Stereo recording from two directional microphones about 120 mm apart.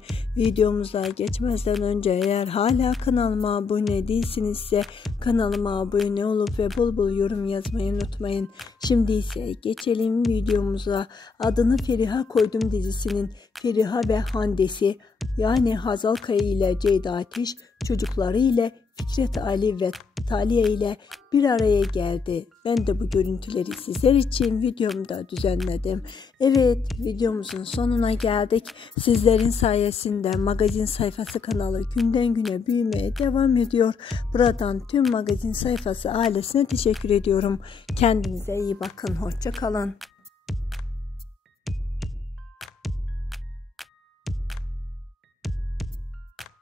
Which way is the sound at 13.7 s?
35° left (ahead or behind).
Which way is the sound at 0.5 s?
50° left (ahead or behind).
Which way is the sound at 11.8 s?
35° left (ahead or behind).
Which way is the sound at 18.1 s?
40° left (ahead or behind).